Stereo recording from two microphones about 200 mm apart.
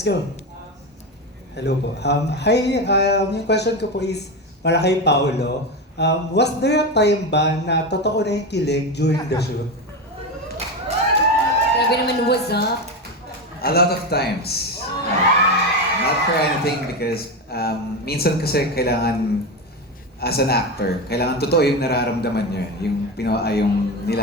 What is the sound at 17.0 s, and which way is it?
A man's voice, 50° left (ahead or behind).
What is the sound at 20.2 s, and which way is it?
A man's voice, 50° left (ahead or behind).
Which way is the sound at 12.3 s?
55° left (ahead or behind).